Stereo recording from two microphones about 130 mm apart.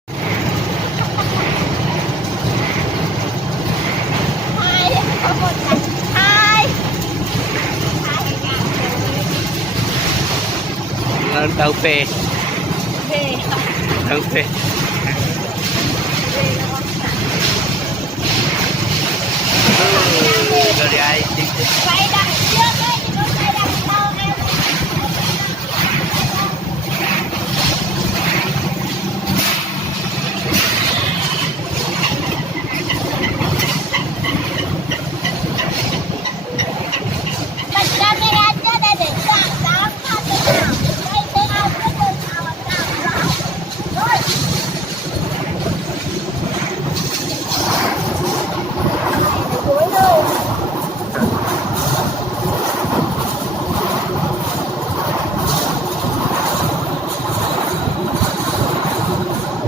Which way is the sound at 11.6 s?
Centre (ahead or behind).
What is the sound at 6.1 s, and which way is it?
Vehicle, 20° left (ahead or behind).